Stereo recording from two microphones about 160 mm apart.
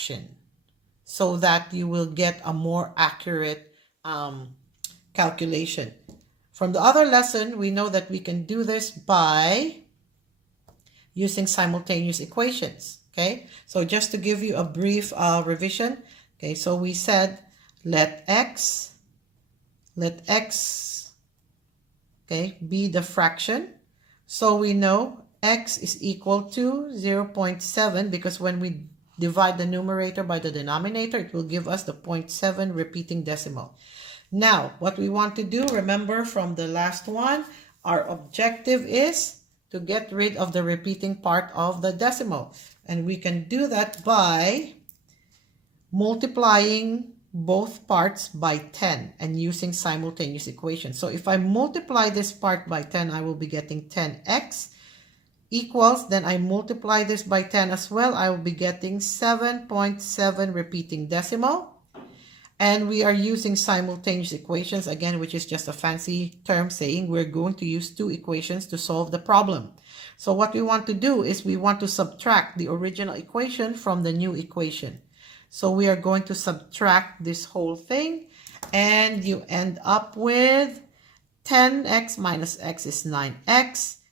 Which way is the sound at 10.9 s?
35° right (ahead or behind).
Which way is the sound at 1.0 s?
35° right (ahead or behind).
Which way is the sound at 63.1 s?
30° right (ahead or behind).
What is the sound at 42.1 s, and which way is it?
Speech, 35° right (ahead or behind).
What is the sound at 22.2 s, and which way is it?
Speech, 30° right (ahead or behind).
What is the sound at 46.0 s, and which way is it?
Speech, 30° right (ahead or behind).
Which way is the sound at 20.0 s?
30° right (ahead or behind).